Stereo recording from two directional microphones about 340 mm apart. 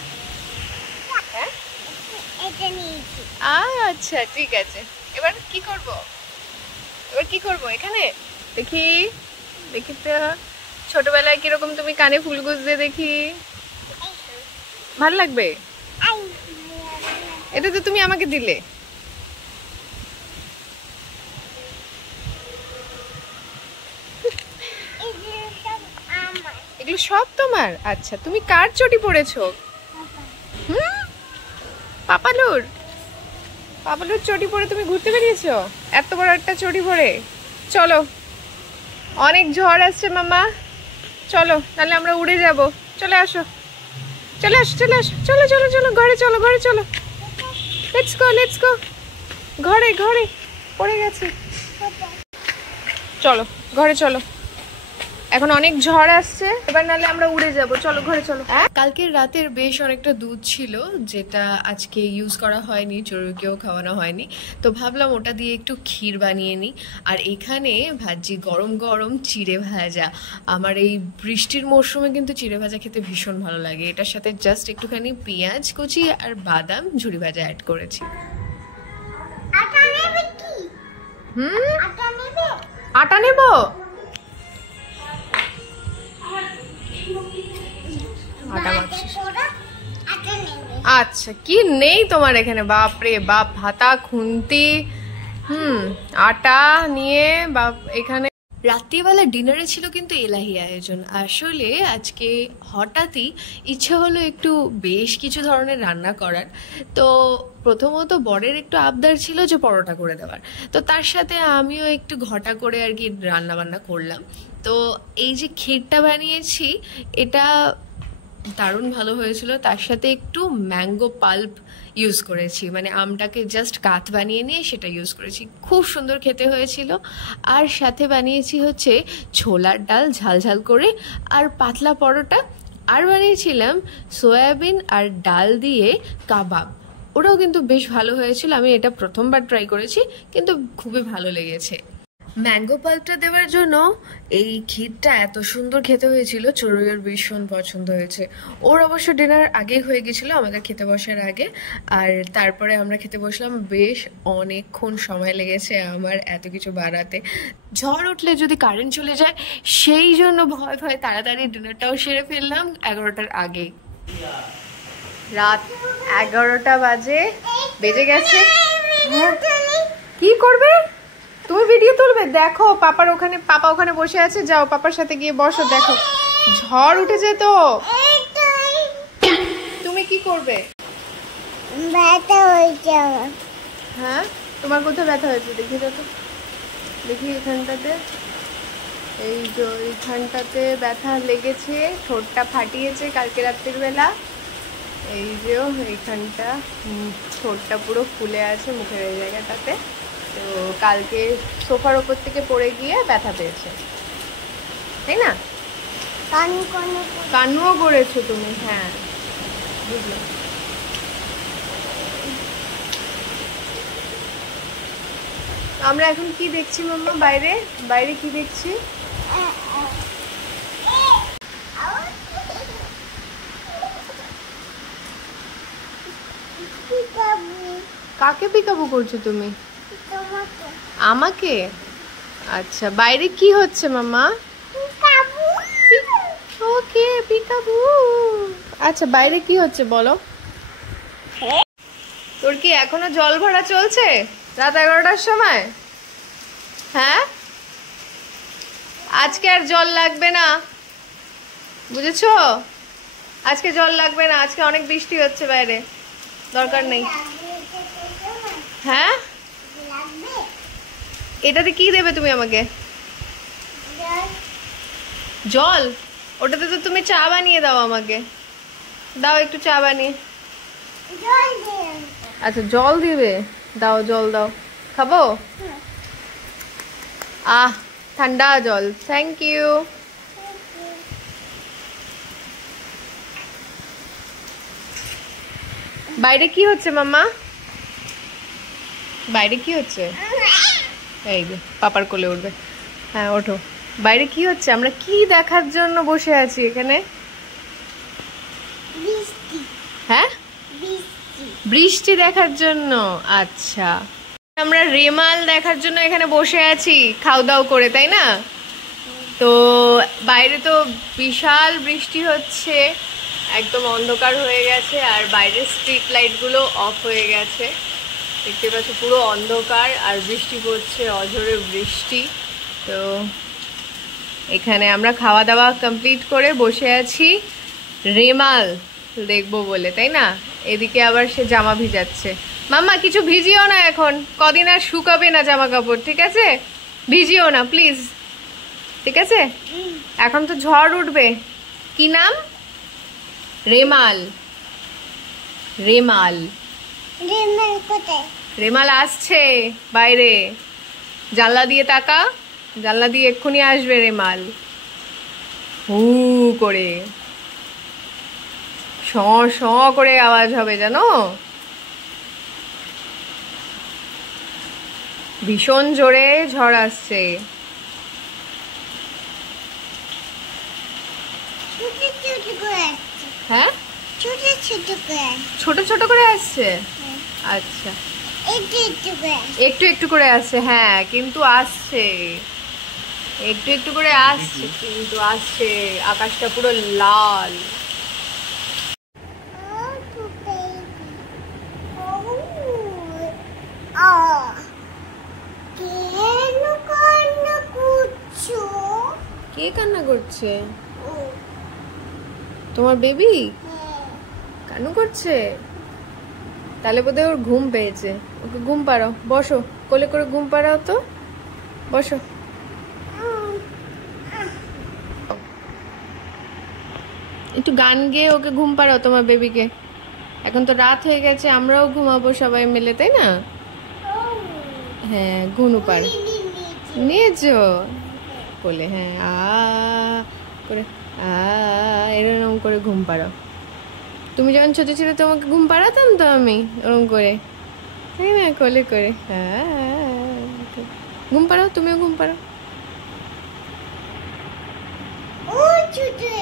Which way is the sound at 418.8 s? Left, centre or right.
Right.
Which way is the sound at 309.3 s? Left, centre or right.
Centre.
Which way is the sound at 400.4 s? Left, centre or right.
Centre.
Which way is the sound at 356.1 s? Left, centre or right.
Centre.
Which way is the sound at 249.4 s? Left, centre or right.
Centre.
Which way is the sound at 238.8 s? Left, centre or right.
Centre.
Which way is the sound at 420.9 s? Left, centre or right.
Centre.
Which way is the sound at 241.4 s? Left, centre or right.
Centre.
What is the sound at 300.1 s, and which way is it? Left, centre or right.
Speech, centre.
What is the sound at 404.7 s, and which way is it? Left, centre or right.
A woman's voice, centre.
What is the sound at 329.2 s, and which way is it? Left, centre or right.
Speech, centre.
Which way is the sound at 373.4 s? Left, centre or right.
Centre.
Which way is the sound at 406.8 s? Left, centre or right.
Centre.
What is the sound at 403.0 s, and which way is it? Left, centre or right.
Speech, right.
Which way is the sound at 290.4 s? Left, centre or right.
Centre.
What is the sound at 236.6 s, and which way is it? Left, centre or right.
Child singing, centre.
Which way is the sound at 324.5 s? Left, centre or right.
Centre.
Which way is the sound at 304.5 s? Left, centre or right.
Centre.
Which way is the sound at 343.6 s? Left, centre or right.
Centre.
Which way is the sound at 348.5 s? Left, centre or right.
Centre.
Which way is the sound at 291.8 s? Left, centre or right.
Centre.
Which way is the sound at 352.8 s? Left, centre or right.
Centre.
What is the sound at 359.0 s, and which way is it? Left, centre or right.
Speech, centre.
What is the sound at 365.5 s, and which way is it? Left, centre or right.
Speech, centre.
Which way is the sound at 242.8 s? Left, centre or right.
Centre.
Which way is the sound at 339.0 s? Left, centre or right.
Centre.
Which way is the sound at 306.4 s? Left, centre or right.
Centre.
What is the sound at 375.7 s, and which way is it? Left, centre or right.
Speech, centre.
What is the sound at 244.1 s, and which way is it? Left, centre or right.
A woman's voice, centre.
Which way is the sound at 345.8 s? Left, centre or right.
Centre.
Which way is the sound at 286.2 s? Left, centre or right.
Centre.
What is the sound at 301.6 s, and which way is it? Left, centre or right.
A woman's voice, centre.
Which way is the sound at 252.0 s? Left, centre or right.
Centre.